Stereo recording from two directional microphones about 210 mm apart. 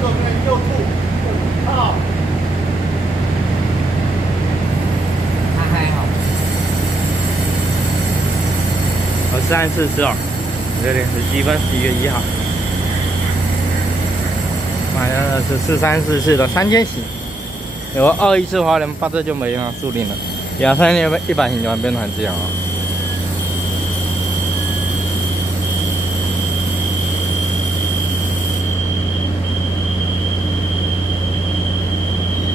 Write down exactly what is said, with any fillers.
右处五号，他还好。我三四十二，这里十七分，十一月一号，买的是四三四四的三千起，有二一次花莲发这就没办法树林了，两三年一百型就变成这样啊。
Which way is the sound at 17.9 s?
5° left (ahead or behind).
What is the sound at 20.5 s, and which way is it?
Speech, 5° left (ahead or behind).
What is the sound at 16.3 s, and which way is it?
Speech, 15° left (ahead or behind).